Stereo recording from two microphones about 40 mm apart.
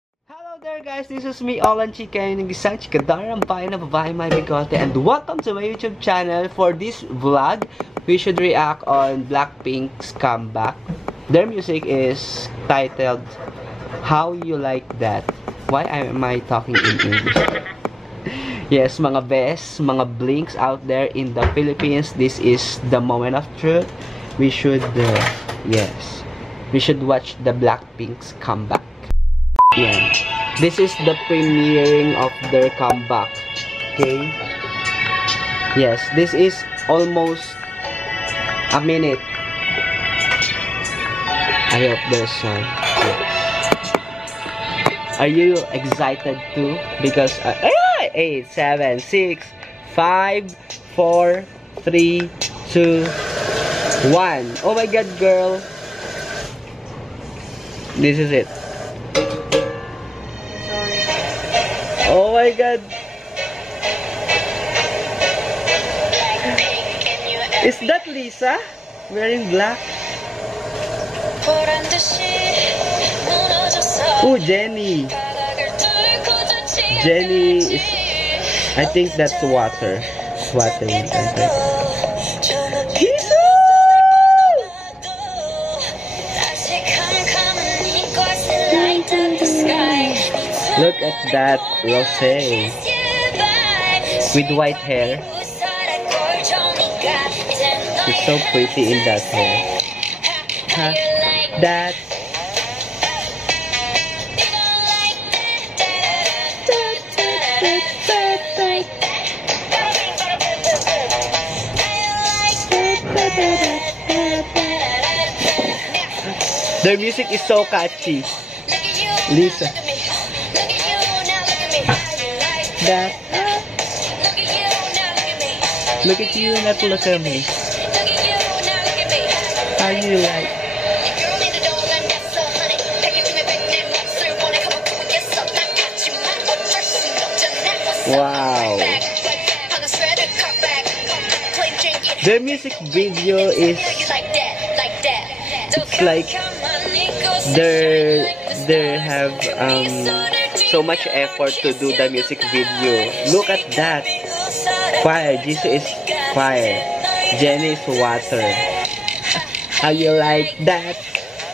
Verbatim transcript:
Hello there guys, this is me, Olan Chika, yung isang chikadarang bayan na babae may bigote, and welcome to my YouTube channel. For this vlog, we should react on Blackpink's comeback. Their music is titled How You Like That. Why am I talking in English? Yes, mga best, mga blinks out there in the Philippines, this is the moment of truth. We should, uh, yes, we should watch the Blackpink's comeback. Yeah, this is the premiering of their comeback. Okay. Yes, this is almost a minute. I hope there's uh, yes. Are you excited too? Because uh, eight, seven, six, five, four, three, two, one. Oh my God, girl! This is it. Oh my God! Is that Lisa wearing black? Oh, Jennie. Jennie is, I think that's water. Water. Look at that rosé with white hair. She's so pretty in that hair. Huh? That. Their music is so catchy. Lisa. That. Look at you, not look at me. How you like? Wow. Their music video is it's like they they have um so much effort to do the music video. Look at that. Fire. Jisoo is fire. Jennie is water. How you like that?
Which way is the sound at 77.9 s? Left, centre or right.
Right.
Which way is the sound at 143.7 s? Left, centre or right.
Centre.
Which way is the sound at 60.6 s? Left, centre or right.
Right.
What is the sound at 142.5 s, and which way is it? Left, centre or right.
Speech, right.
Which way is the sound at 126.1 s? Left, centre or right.
Right.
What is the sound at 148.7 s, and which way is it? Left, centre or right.
Speech, centre.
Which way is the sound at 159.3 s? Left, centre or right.
Right.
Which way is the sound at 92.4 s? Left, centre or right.
Right.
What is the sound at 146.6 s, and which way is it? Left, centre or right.
Music, right.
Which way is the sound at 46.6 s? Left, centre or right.
Right.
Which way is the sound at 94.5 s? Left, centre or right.
Centre.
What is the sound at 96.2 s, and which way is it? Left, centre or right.
Music, right.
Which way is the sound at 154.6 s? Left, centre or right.
Centre.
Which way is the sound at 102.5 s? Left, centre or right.
Right.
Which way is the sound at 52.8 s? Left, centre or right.
Centre.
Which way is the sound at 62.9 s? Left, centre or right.
Centre.